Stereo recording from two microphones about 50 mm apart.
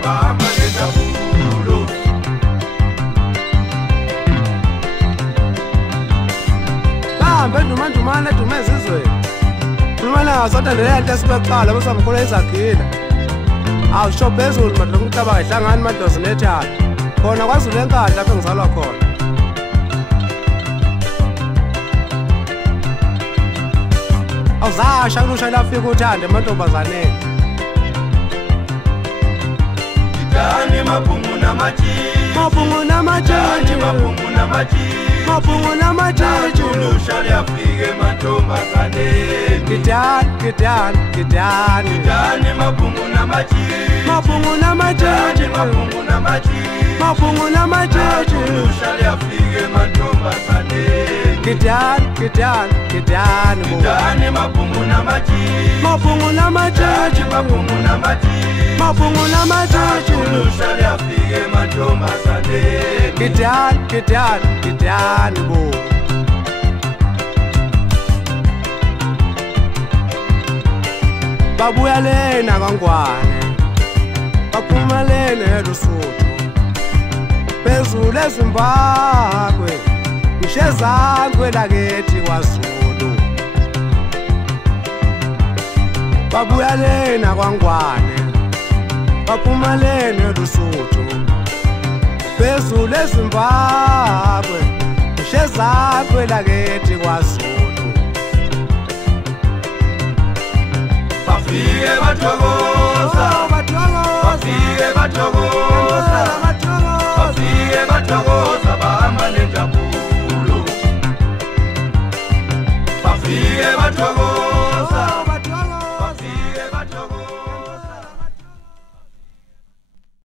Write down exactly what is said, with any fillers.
Ndumane tumezizwe Ndumane asathandela tesibekhala basamkhula izagila Awusho phezulu madloku umhlaba kahlangani madozi nethanda khona kwaZulu enkandla lapho engizalwa khona Awuzasha kulusha lafika uthande emantombazaneni Dani mapungu na machi Mapungu na machi Mapungu na machi Mapungu na machi Kulusha lafika emantombazaneni Gidani, gidani, gidani Gidani mapungu na machi Mapungu na machi Mapungu na machi Mapungu na machi Kulusha lafika emantombazaneni Gidani, gidani, gidani Gidani mapungu na machi Mapungu na machi Mapungu na machi Mapungu na machi Kulusha lafika emantombazaneni Gidani, gidani, gidani bo Babuya lena kangwane Baphuma lena eLusuthu Phezulu eZimbabwe Ngishezangwe lakithi kwaZulu Babuya lena kangwane Baphuma lena eLusuthu Phezulu eZimbabwe Ngishezangwe lakithi kwaZulu Bafike bathokoza Bafike bathokoza Bafike bathokoza bahamba nenjabulo Bafike bathokoza Bafike bathokoza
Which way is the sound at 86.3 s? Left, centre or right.
Centre.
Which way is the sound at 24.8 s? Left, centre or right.
Centre.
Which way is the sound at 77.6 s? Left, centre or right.
Centre.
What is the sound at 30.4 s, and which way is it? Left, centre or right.
Music, centre.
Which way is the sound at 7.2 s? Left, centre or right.
Centre.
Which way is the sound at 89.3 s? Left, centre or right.
Centre.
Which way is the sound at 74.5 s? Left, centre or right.
Centre.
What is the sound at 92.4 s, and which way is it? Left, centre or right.
Music, centre.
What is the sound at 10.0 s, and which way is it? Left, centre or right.
Speech, centre.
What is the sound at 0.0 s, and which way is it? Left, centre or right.
Music, centre.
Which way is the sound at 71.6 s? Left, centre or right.
Centre.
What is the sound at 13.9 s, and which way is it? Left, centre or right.
Speech, centre.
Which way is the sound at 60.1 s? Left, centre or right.
Centre.